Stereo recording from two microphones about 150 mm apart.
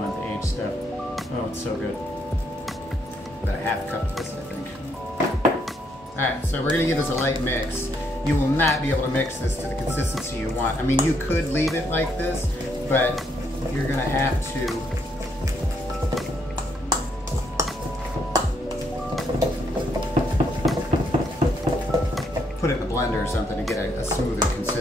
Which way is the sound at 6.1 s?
15° left (ahead or behind).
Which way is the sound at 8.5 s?
15° left (ahead or behind).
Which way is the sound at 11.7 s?
15° left (ahead or behind).